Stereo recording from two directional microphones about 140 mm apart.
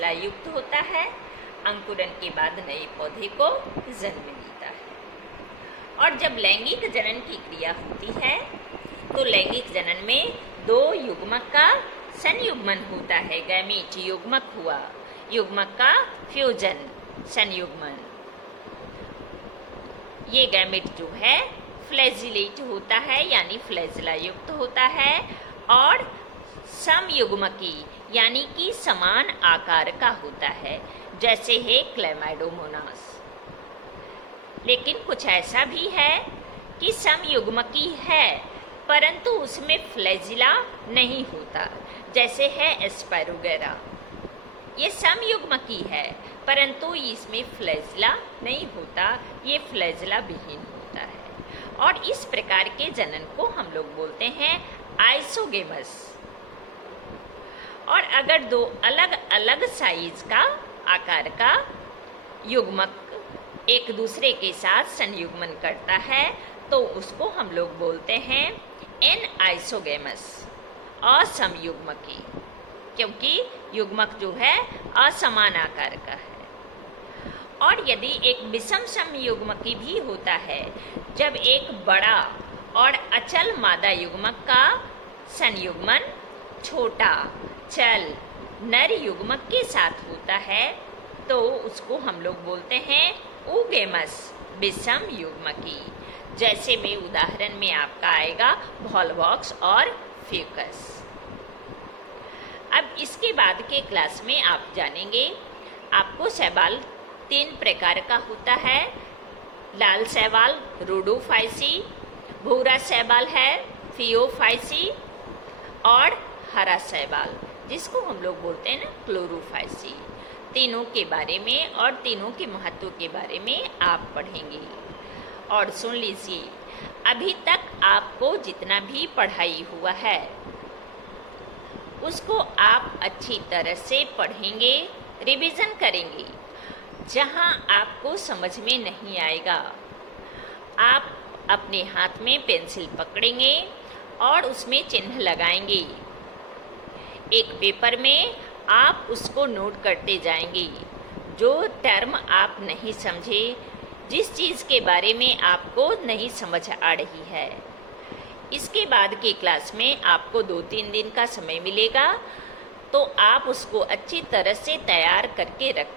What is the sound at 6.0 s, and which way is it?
A woman's voice, 70° right (ahead or behind).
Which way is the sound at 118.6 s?
70° right (ahead or behind).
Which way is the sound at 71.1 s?
90° right.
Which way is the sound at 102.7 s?
80° right.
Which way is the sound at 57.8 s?
90° right.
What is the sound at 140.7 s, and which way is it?
A woman's voice, 70° right (ahead or behind).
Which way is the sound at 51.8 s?
90° right.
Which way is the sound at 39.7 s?
70° right (ahead or behind).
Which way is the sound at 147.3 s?
65° right (ahead or behind).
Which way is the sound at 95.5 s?
90° right.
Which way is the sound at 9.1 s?
70° right (ahead or behind).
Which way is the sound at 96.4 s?
70° right (ahead or behind).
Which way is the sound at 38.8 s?
80° right.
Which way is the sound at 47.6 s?
70° right (ahead or behind).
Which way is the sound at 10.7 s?
90° right.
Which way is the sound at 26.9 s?
70° right (ahead or behind).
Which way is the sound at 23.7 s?
90° right.